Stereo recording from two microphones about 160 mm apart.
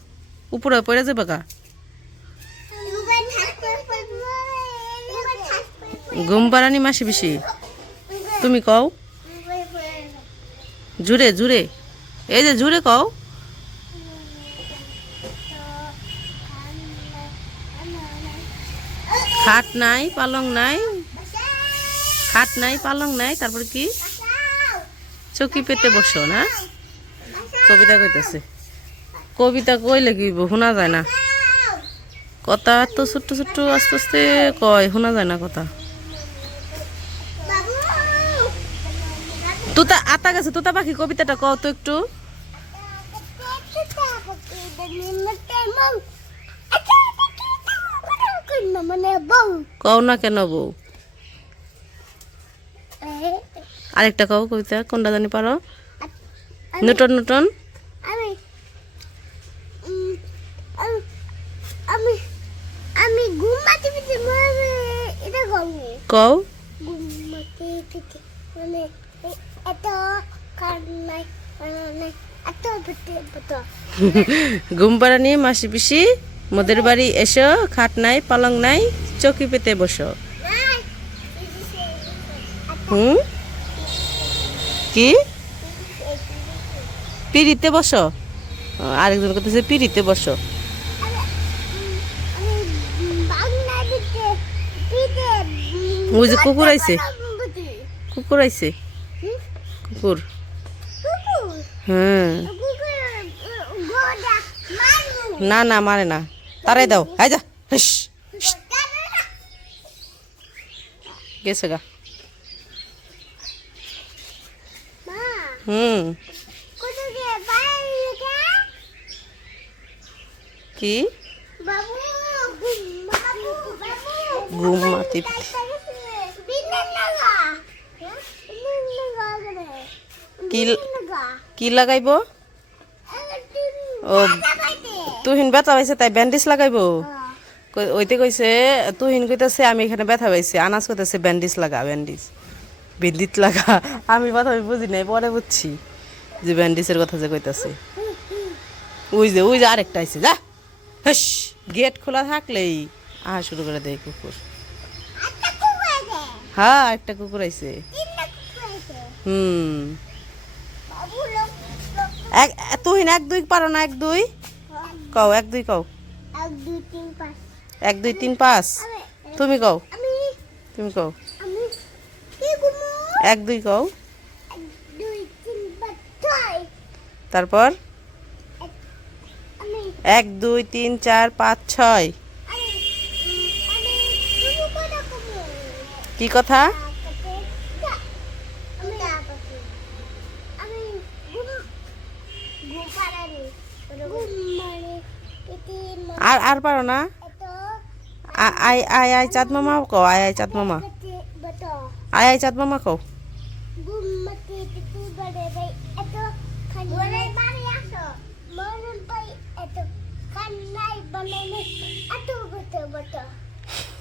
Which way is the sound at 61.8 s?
35° left (ahead or behind).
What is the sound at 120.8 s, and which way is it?
Speech, 5° left (ahead or behind).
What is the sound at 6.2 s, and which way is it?
Speech, centre (ahead or behind).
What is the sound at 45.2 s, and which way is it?
A child's voice, 30° left (ahead or behind).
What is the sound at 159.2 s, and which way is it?
Speech, 5° left (ahead or behind).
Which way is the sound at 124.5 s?
5° left (ahead or behind).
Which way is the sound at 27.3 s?
65° left (ahead or behind).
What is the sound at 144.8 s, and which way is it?
Speech, 25° left (ahead or behind).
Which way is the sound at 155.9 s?
5° left (ahead or behind).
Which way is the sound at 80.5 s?
90° left.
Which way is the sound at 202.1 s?
10° left (ahead or behind).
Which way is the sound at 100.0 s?
10° left (ahead or behind).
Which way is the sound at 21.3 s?
60° left (ahead or behind).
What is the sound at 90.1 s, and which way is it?
Speech, 10° left (ahead or behind).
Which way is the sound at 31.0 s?
90° left.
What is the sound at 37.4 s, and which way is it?
Cat, 65° left (ahead or behind).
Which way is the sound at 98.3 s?
15° left (ahead or behind).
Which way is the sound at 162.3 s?
5° left (ahead or behind).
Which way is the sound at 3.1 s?
65° left (ahead or behind).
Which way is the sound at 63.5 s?
30° left (ahead or behind).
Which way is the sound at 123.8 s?
15° left (ahead or behind).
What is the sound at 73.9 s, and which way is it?
Speech, centre (ahead or behind).